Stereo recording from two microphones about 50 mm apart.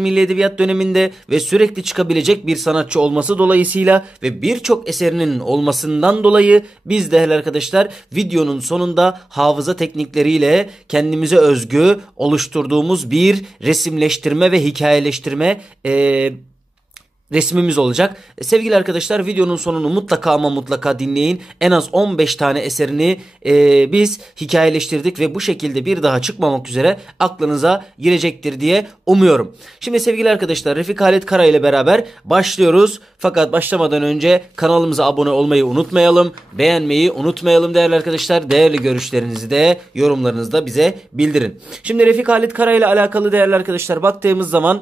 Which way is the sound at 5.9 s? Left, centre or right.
Centre.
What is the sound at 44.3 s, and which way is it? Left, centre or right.
A man's voice, right.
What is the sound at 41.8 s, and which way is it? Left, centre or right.
A man's voice, right.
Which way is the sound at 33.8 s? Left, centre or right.
Centre.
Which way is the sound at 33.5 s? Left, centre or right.
Right.